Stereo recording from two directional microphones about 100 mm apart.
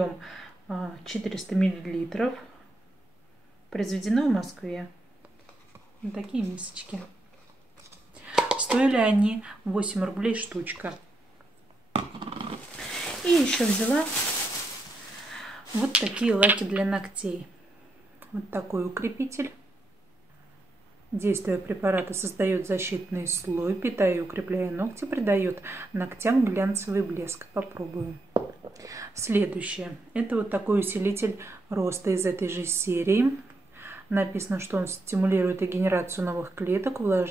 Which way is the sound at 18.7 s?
25° right (ahead or behind).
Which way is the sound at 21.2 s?
25° right (ahead or behind).